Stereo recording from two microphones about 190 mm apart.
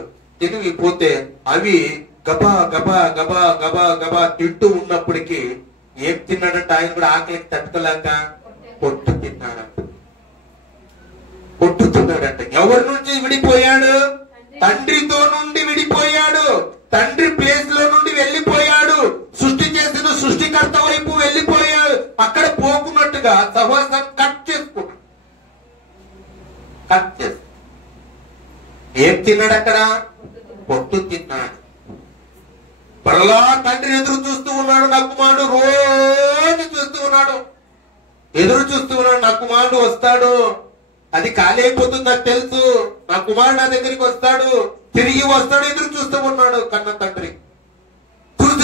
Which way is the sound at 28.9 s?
35° right (ahead or behind).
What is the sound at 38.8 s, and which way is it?
Speech, 35° right (ahead or behind).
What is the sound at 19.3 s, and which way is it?
Music, 35° right (ahead or behind).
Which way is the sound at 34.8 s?
35° right (ahead or behind).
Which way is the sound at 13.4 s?
35° right (ahead or behind).